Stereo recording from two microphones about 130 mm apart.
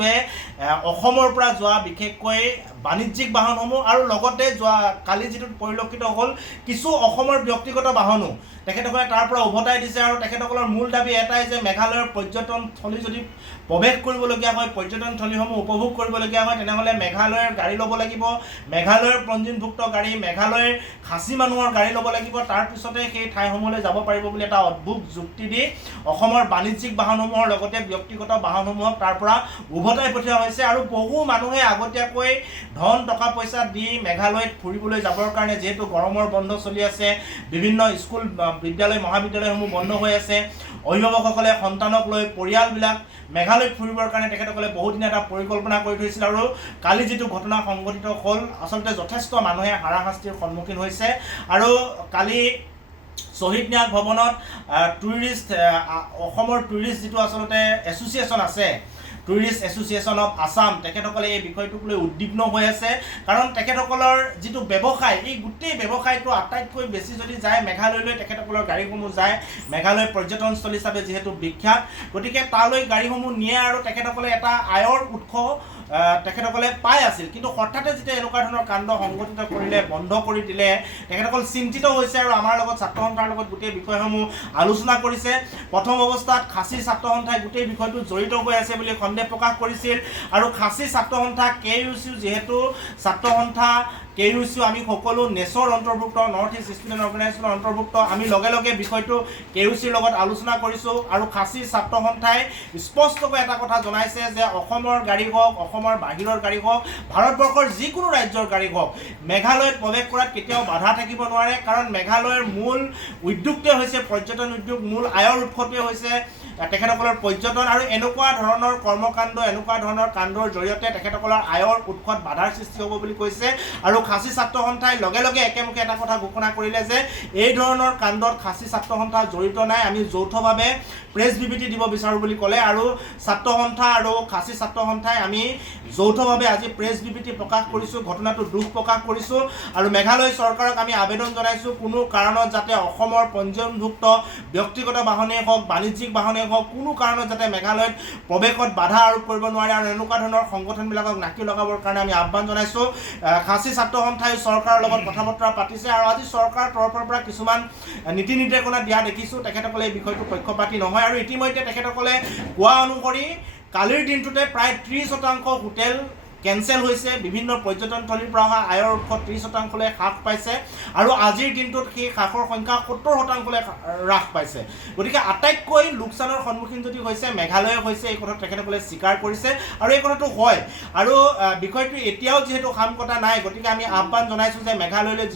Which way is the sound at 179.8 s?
20° right (ahead or behind).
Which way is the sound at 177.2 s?
15° right (ahead or behind).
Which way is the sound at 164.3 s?
15° right (ahead or behind).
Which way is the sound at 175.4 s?
15° right (ahead or behind).